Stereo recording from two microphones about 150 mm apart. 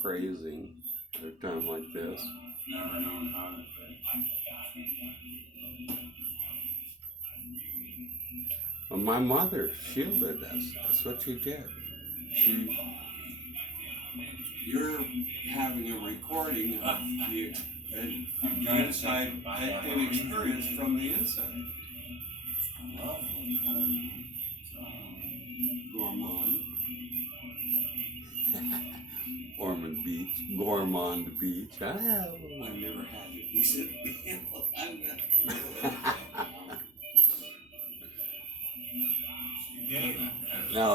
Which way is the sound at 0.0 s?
25° right (ahead or behind).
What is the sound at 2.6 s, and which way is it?
Speech, 40° right (ahead or behind).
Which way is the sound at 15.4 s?
35° right (ahead or behind).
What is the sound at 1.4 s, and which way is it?
Music, 30° right (ahead or behind).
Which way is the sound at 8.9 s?
25° right (ahead or behind).